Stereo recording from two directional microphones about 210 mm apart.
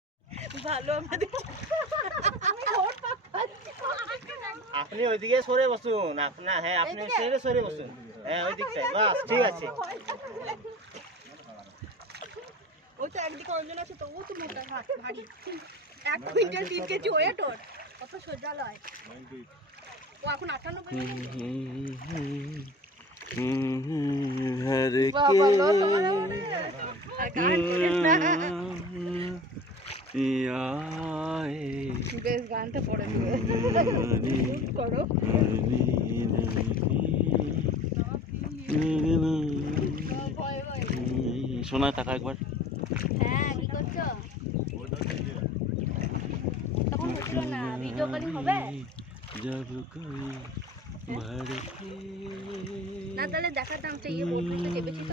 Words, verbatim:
ভালো আমাদের আপনি ওইদিকে সরে বসুন আপনা হ্যাঁ আপনি সরে সরে বসুন হ্যাঁ ওই দিকটায় বাস ঠিক আছে ওই তো একদিকে অঞ্জন আছে তো ও তো মোটা হাত ভারী এক কুইন্টাল তিন কেজি ওয়েট ওর কত সোজা লয় ও এখন আটানব্বই হরে কে বেশ গানটা পড়ে দিবে করো শোনা টাকা একবার হ্যাঁ কি করছো তখন হচ্ছিল না ভিডিও কলিং হবে जब कोई भड़के ना তাহলে দেখাতাম চাইয়ে বোর্ড থেকে চেপেছি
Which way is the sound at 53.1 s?
45° right (ahead or behind).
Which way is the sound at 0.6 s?
30° right (ahead or behind).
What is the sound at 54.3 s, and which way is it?
Speech, 25° right (ahead or behind).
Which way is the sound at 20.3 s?
55° right (ahead or behind).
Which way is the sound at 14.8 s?
55° right (ahead or behind).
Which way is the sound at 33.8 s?
15° right (ahead or behind).